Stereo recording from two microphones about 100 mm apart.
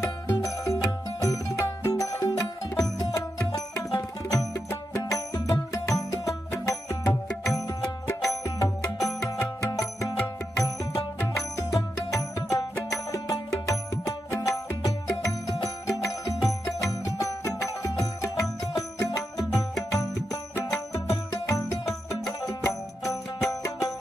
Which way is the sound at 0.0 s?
40° left (ahead or behind).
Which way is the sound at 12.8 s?
35° left (ahead or behind).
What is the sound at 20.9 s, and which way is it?
Music, 30° left (ahead or behind).